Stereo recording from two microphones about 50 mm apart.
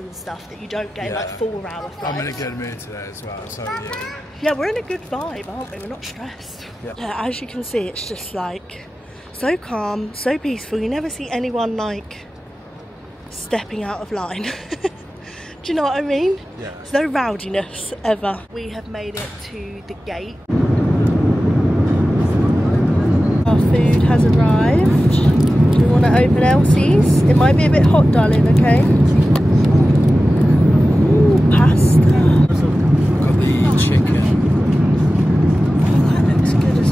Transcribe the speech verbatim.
and stuff that you don't get yeah. in like four hour flights. I'm in a good mood today as well, so yeah. Yeah, we're in a good vibe, aren't we? We're not stressed. Yep. Yeah, as you can see, it's just like so calm, so peaceful. You never see anyone like stepping out of line. Do you know what I mean? Yeah. There's no rowdiness ever. We have made it to the gate. Our food has arrived. Do we want to open Elsie's? It might be a bit hot, darling, okay? Ooh, pasta. Got the chicken.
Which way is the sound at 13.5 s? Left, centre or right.
Centre.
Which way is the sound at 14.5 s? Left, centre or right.
Centre.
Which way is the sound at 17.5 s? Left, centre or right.
Centre.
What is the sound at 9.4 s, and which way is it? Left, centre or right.
A woman's voice, centre.